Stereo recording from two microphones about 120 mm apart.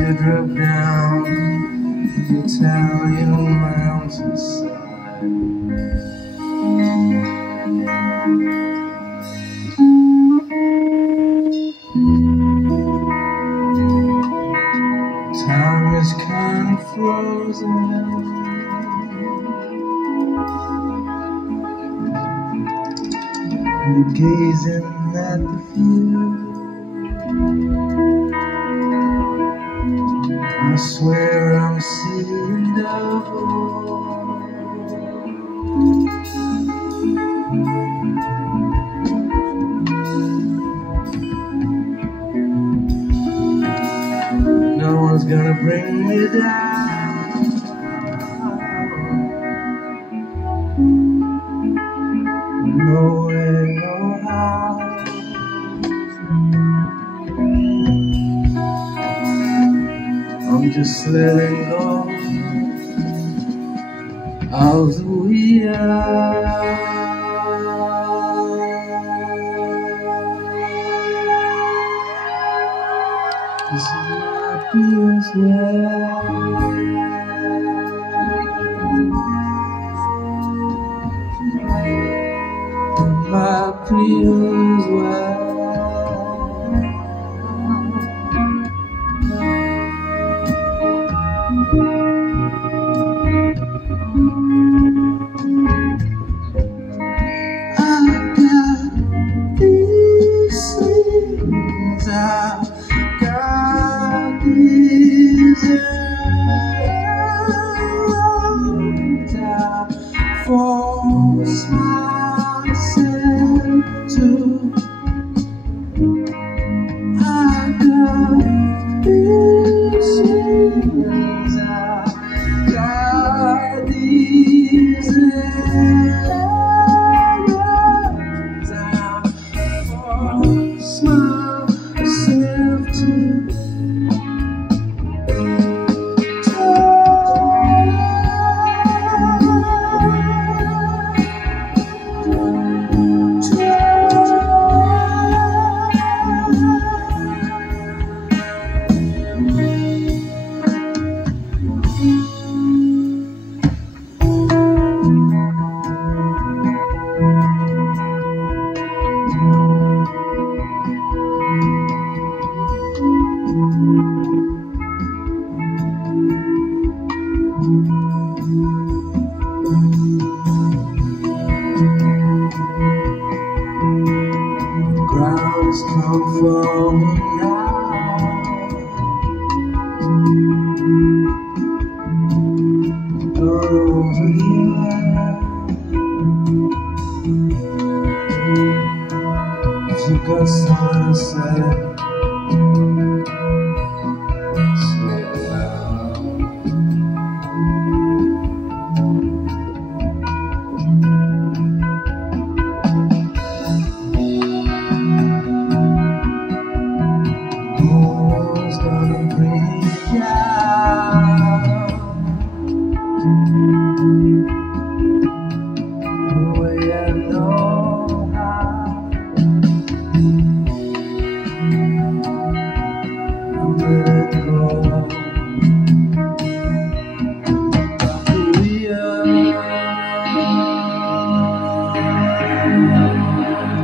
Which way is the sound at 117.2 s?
50° right (ahead or behind).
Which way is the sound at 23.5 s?
40° right (ahead or behind).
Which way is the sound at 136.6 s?
40° right (ahead or behind).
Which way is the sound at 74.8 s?
45° right (ahead or behind).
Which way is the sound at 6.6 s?
45° right (ahead or behind).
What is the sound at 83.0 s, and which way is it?
Music, 45° right (ahead or behind).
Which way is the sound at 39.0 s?
45° right (ahead or behind).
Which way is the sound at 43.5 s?
45° right (ahead or behind).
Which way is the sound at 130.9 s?
40° right (ahead or behind).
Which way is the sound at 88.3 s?
50° right (ahead or behind).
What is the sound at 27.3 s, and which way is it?
Music, 45° right (ahead or behind).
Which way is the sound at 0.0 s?
50° right (ahead or behind).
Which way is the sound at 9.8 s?
35° right (ahead or behind).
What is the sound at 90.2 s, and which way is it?
Music, 45° right (ahead or behind).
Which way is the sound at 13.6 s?
40° right (ahead or behind).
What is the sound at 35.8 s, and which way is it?
Music, 45° right (ahead or behind).